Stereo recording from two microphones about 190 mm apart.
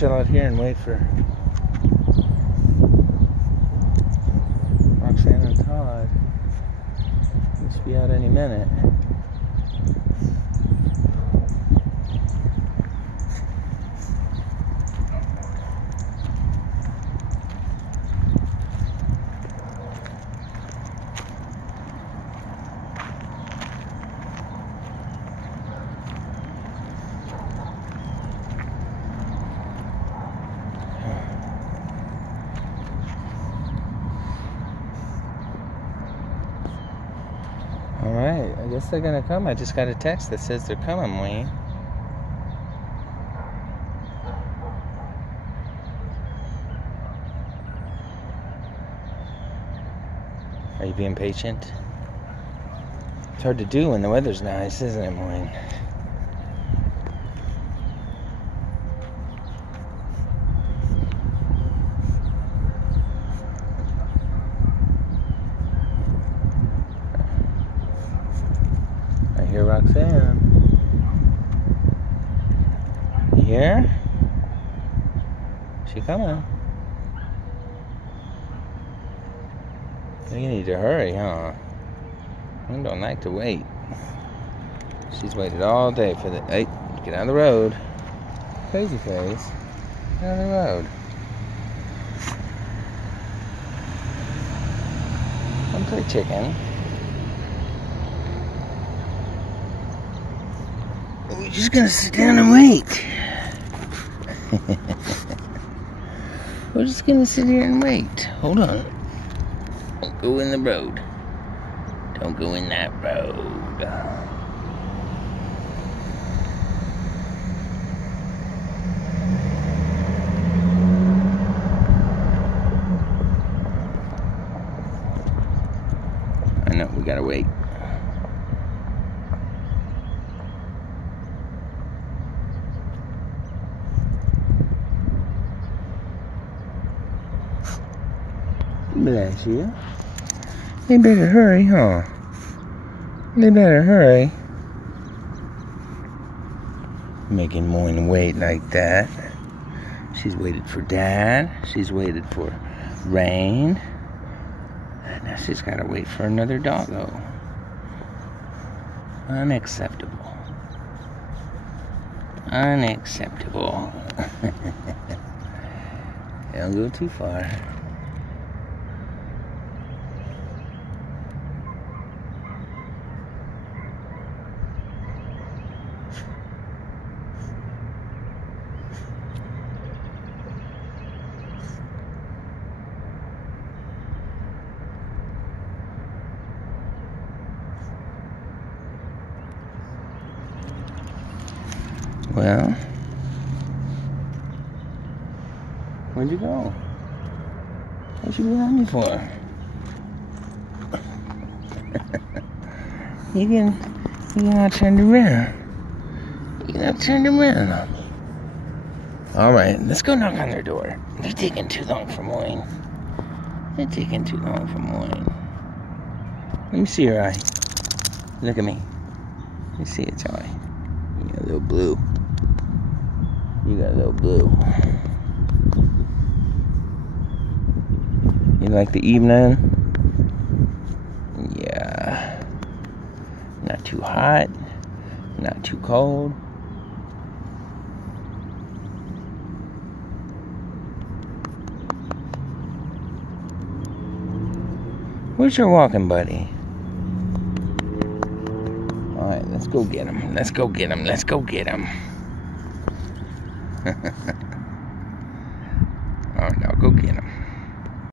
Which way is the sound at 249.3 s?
20° left (ahead or behind).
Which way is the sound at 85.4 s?
5° left (ahead or behind).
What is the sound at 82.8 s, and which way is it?
Speech, 5° left (ahead or behind).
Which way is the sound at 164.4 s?
5° left (ahead or behind).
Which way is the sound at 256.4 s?
Centre (ahead or behind).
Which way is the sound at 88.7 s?
15° left (ahead or behind).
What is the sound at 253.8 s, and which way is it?
Vehicle, centre (ahead or behind).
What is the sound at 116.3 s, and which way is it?
Vehicle, 65° left (ahead or behind).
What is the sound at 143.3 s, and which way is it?
Speech, 20° left (ahead or behind).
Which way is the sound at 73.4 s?
Centre (ahead or behind).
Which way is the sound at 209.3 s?
50° left (ahead or behind).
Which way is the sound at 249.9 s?
10° left (ahead or behind).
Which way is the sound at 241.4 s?
30° right (ahead or behind).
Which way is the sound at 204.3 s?
10° right (ahead or behind).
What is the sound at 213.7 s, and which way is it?
Speech, 5° right (ahead or behind).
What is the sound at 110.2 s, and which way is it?
Speech, 15° left (ahead or behind).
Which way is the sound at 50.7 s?
Centre (ahead or behind).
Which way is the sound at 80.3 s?
Centre (ahead or behind).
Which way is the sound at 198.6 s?
25° left (ahead or behind).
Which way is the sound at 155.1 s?
10° left (ahead or behind).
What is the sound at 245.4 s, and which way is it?
Speech, 5° left (ahead or behind).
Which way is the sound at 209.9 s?
25° left (ahead or behind).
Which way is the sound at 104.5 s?
10° left (ahead or behind).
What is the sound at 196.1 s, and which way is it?
Speech, 15° right (ahead or behind).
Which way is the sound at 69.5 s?
5° left (ahead or behind).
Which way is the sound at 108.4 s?
40° left (ahead or behind).